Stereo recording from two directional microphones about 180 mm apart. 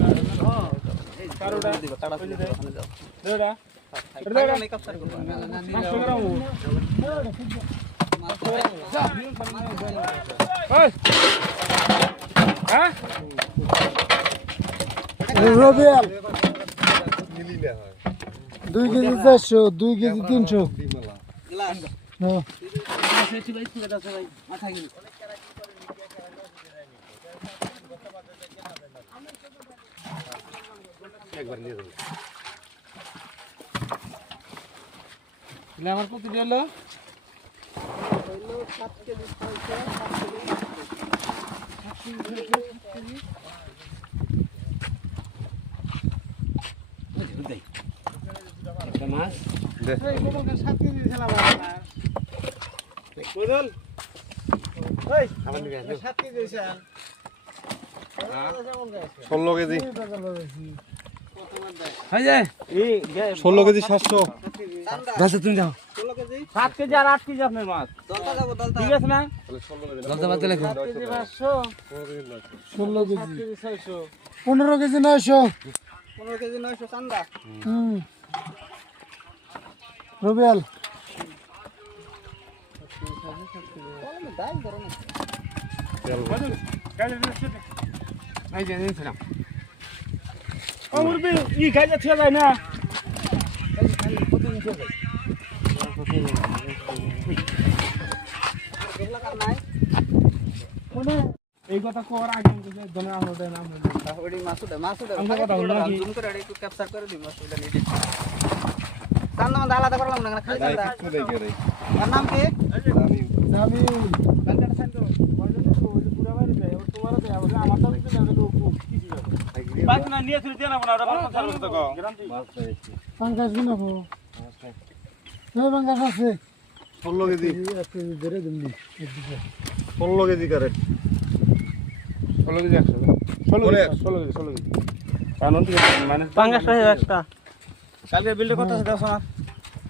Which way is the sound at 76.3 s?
10° right (ahead or behind).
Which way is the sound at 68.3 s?
30° right (ahead or behind).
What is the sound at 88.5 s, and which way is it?
Speech, 10° right (ahead or behind).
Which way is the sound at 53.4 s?
45° right (ahead or behind).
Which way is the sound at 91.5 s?
50° right (ahead or behind).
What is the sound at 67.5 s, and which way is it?
Speech, 35° left (ahead or behind).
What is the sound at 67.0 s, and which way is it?
Speech, 20° left (ahead or behind).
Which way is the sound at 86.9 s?
10° right (ahead or behind).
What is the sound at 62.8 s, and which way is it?
Speech, 15° left (ahead or behind).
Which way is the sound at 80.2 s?
15° right (ahead or behind).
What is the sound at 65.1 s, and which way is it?
Speech, 40° right (ahead or behind).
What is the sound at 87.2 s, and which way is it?
Clip-clop, 10° left (ahead or behind).